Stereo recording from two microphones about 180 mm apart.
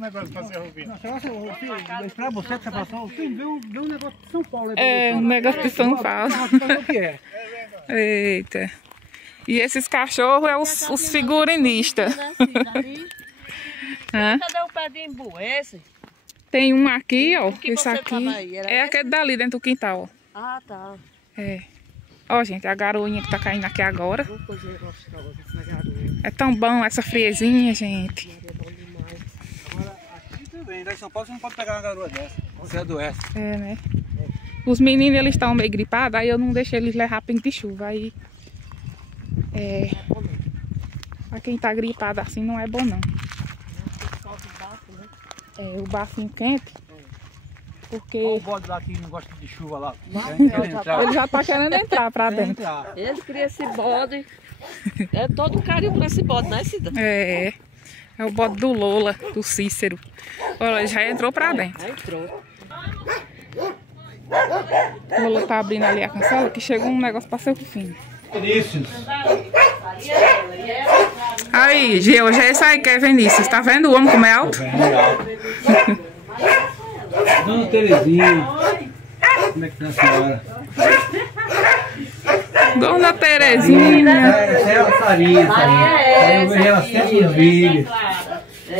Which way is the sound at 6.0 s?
20° right (ahead or behind).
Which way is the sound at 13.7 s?
5° right (ahead or behind).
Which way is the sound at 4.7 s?
35° right (ahead or behind).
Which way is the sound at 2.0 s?
35° left (ahead or behind).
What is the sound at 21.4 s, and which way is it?
Speech, 5° right (ahead or behind).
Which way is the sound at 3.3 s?
60° right (ahead or behind).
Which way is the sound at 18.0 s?
20° right (ahead or behind).